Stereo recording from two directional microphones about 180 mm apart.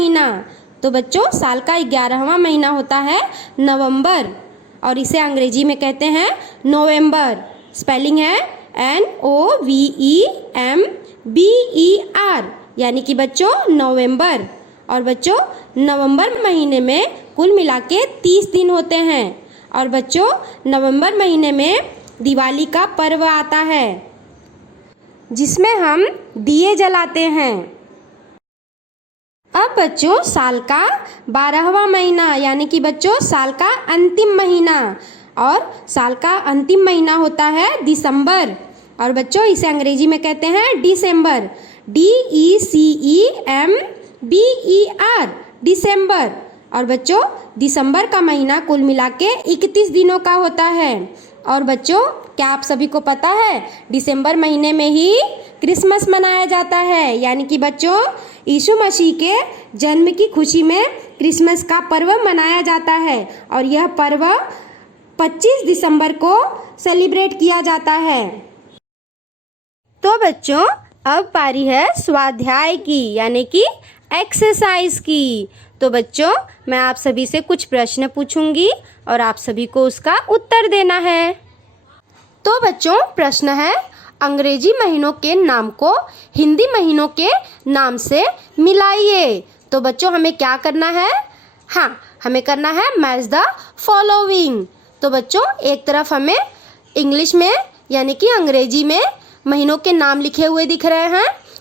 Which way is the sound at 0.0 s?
35° right (ahead or behind).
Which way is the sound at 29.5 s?
30° right (ahead or behind).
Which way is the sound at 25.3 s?
20° right (ahead or behind).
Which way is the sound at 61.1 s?
25° right (ahead or behind).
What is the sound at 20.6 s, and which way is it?
A woman's voice, 30° right (ahead or behind).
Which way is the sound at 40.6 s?
30° right (ahead or behind).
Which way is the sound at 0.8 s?
35° right (ahead or behind).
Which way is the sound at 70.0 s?
15° right (ahead or behind).